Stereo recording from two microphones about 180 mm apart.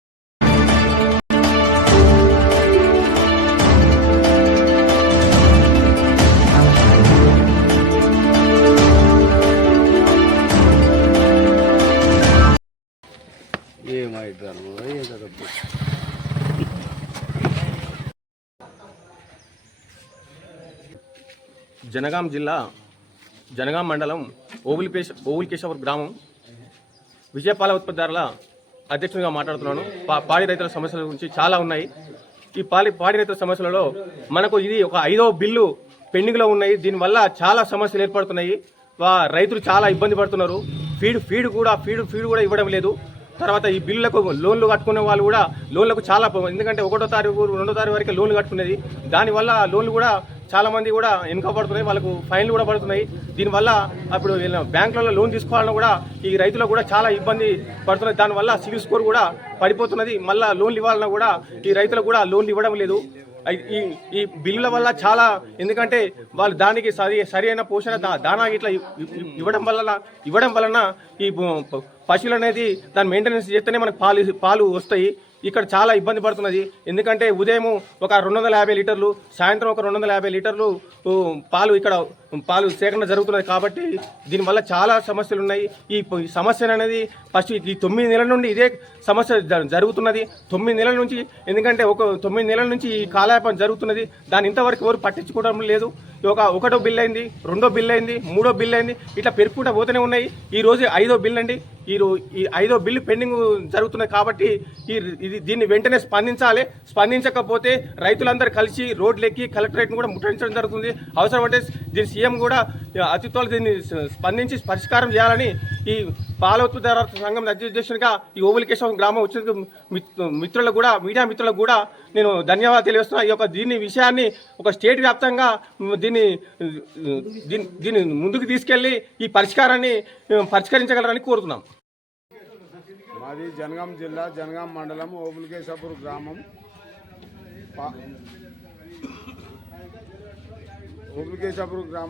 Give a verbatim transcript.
జనగాం జిల్లా జనగాం మండలం ఓవులిపేష ఓవులికేశ్వర్ గ్రామం విజయపాల ఉత్పత్తిదారుల అధ్యక్షునిగా మాట్లాడుతున్నాను. పా పాడి రైతుల సమస్యల గురించి చాలా ఉన్నాయి. ఈ పాడి పాడి రైతుల సమస్యలలో మనకు ఇది ఒక ఐదవ బిల్లు పెండింగ్లో ఉన్నాయి. దీనివల్ల చాలా సమస్యలు ఏర్పడుతున్నాయి. రైతులు చాలా ఇబ్బంది పడుతున్నారు. ఫీడ్ ఫీడ్ కూడా ఫీడ్ ఫీడ్ కూడా ఇవ్వడం లేదు. తర్వాత ఈ బిల్లులకు లోన్లు కట్టుకునే వాళ్ళు కూడా లోన్లకు చాలా, ఎందుకంటే ఒకటో తారీఖు రెండో తారీఖు వరకు లోన్లు కట్టుకునేది, దానివల్ల లోన్లు కూడా చాలామంది కూడా వెనుక పడుతున్నాయి, వాళ్ళకు ఫైన్లు కూడా పడుతున్నాయి. దీనివల్ల అప్పుడు బ్యాంకులలో లోన్ తీసుకోవాలన్నా కూడా ఈ రైతులకు కూడా చాలా ఇబ్బంది పడుతున్నాయి. దానివల్ల సివిల్ స్కోర్ కూడా పడిపోతున్నది. మళ్ళీ లోన్లు ఇవ్వాలన్నా కూడా ఈ రైతులకు కూడా లోన్లు ఇవ్వడం లేదు. ఈ ఈ బిల్లుల వల్ల చాలా, ఎందుకంటే వాళ్ళు దానికి సరి సరైన పోషణ దానా ఇట్లా ఇవ్వడం వల్ల ఇవ్వడం వలన ఈ పశువులు అనేది దాని మెయింటెనెన్స్ చేస్తేనే మనకు పాలు పాలు వస్తాయి. ఇక్కడ చాలా ఇబ్బంది పడుతున్నది. ఎందుకంటే ఉదయం ఒక రెండు వందల యాభై లీటర్లు, సాయంత్రం ఒక రెండు వందల యాభై లీటర్లు పాలు ఇక్కడ పాలు సేకరణ జరుగుతున్నది. కాబట్టి దీనివల్ల చాలా సమస్యలు ఉన్నాయి. ఈ సమస్య అనేది ఫస్ట్ ఈ తొమ్మిది నెలల నుండి ఇదే సమస్య జరుగుతున్నది. తొమ్మిది నెలల నుంచి, ఎందుకంటే ఒక తొమ్మిది నెలల నుంచి ఈ కాలయాపన జరుగుతున్నది. దాని ఇంతవరకు ఎవరు పట్టించుకోవడం లేదు. ఒక ఒకటో బిల్ అయింది, రెండో బిల్ అయింది, మూడో బిల్ అయింది, ఇట్లా పెరుగుకుంటూ పోతూనే ఉన్నాయి. ఈ రోజు ఐదో బిల్ అండి. ఈ ఈ ఐదో బిల్లు పెండింగ్ జరుగుతున్నాయి. కాబట్టి ఈ ఇది దీన్ని వెంటనే స్పందించాలి. స్పందించకపోతే రైతులందరూ కలిసి రోడ్లు ఎక్కి కలెక్టరేట్ను కూడా ముట్టడించడం జరుగుతుంది. అవసరం అంటే దీని సీఎం కూడా అతి త్వరలో దీన్ని స్పందించి పరిష్కారం చేయాలని ఈ పాల ఉత్పత్తిదారుల సంఘం అధ్యక్షునిగా ఈ ఓవులికేశ్వరం గ్రామం వచ్చిన మిత్రులకు కూడా, మీడియా మిత్రులకు కూడా నేను ధన్యవాదాలు తెలియజేస్తున్నా. ఈ యొక్క దీన్ని విషయాన్ని ఒక స్టేట్ వ్యాప్తంగా దీన్ని దీన్ని ముందుకు తీసుకెళ్లి ఈ పరిష్కారాన్ని పరిష్కరించగలరని కోరుతున్నాం. మాది జనగాం జిల్లా జనగాం మండలం ఓవులికేశ్వర్ గ్రామం. ఓవులికేశ్వర్ గ్రామం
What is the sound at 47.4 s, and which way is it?
Speech, 5° left (ahead or behind).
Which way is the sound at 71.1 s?
5° left (ahead or behind).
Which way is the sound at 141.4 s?
5° left (ahead or behind).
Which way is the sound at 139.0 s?
30° left (ahead or behind).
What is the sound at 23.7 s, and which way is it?
A man's voice, centre (ahead or behind).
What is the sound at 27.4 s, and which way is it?
A man's voice, 10° left (ahead or behind).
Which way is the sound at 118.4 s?
Centre (ahead or behind).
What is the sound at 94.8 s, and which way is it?
Speech, 5° left (ahead or behind).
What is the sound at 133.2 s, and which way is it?
A man's voice, centre (ahead or behind).